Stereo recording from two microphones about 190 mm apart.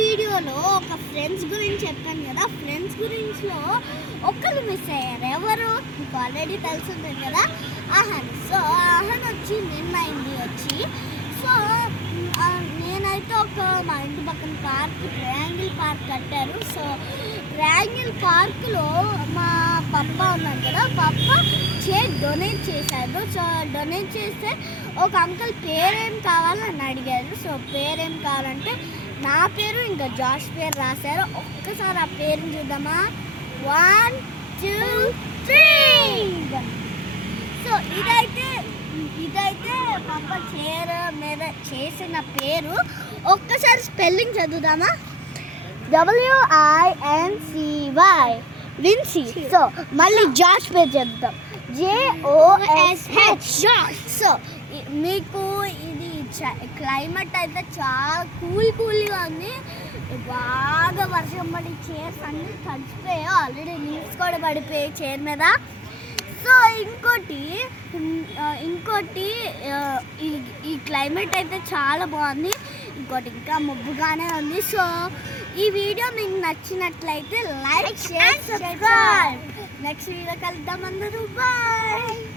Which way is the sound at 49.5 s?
15° right (ahead or behind).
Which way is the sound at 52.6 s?
35° right (ahead or behind).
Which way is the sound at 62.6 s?
Centre (ahead or behind).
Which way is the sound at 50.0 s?
30° right (ahead or behind).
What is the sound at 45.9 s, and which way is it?
A child's voice, 10° right (ahead or behind).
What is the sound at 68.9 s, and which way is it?
A child's voice, 10° left (ahead or behind).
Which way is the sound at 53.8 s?
40° right (ahead or behind).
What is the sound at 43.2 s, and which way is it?
Speech, 30° right (ahead or behind).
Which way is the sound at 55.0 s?
5° left (ahead or behind).